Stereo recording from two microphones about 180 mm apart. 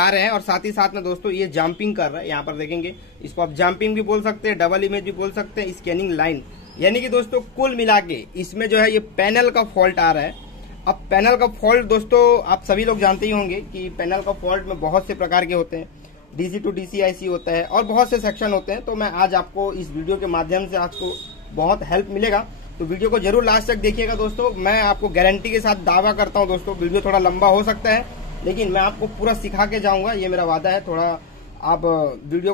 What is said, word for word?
आ रहे हैं और साथ ही साथ में दोस्तों ये जंपिंग कर रहा है। यहाँ पर देखेंगे, इसको आप जंपिंग भी बोल सकते हैं, डबल इमेज भी बोल सकते हैं, स्कैनिंग लाइन। यानी कि दोस्तों कुल मिला के इसमें जो है ये पैनल का फॉल्ट आ रहा है। अब पैनल का फॉल्ट दोस्तों आप सभी लोग जानते ही होंगे कि पैनल का फॉल्ट में बहुत से प्रकार के होते हैं, डीसी टू डीसी आईसी होता है और बहुत से सेक्शन होते हैं। तो मैं आज आपको इस वीडियो के माध्यम से आपको बहुत हेल्प मिलेगा, तो वीडियो को जरूर लास्ट तक देखिएगा दोस्तों। मैं आपको गारंटी के साथ दावा करता हूं दोस्तों, वीडियो थोड़ा लंबा हो सकता है लेकिन मैं आपको पूरा सिखा के जाऊंगा, ये मेरा वादा है। थोड़ा आप वीडियो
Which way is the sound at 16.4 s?
50° left (ahead or behind).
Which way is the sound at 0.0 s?
65° left (ahead or behind).